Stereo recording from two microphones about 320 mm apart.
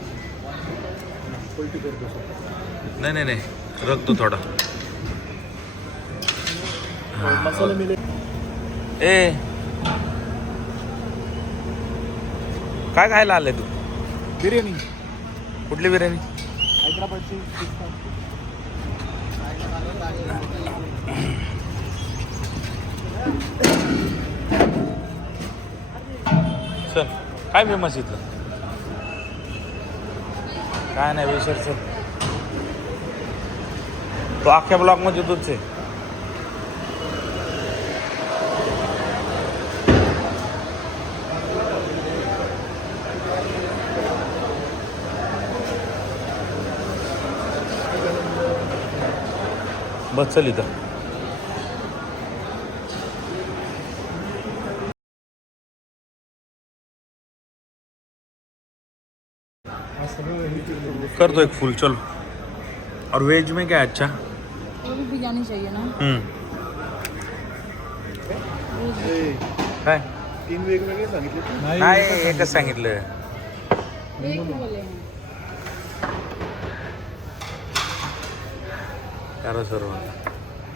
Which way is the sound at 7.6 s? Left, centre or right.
Centre.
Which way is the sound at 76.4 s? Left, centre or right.
Centre.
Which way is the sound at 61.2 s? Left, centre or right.
Centre.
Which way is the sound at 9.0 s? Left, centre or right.
Centre.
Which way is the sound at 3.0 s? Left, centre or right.
Centre.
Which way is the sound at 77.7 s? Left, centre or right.
Centre.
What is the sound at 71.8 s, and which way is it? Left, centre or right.
Speech, centre.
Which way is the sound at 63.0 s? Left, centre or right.
Centre.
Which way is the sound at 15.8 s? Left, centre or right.
Centre.